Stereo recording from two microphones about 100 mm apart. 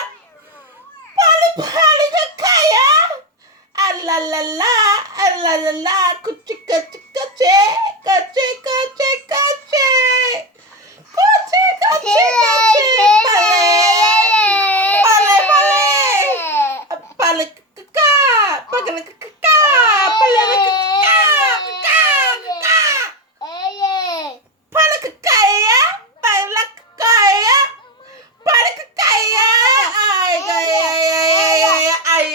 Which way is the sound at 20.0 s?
45° left (ahead or behind).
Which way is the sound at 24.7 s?
30° right (ahead or behind).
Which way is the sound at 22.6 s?
30° right (ahead or behind).